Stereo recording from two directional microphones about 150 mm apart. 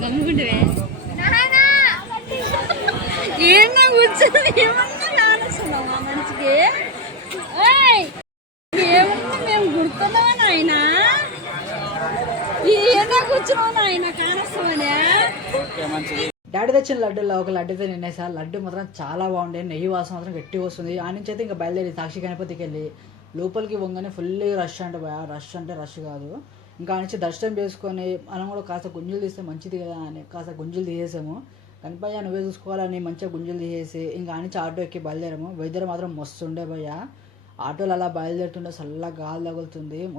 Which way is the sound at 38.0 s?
35° right (ahead or behind).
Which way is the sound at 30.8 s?
35° right (ahead or behind).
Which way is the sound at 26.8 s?
40° right (ahead or behind).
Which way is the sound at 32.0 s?
35° right (ahead or behind).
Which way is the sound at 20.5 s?
35° right (ahead or behind).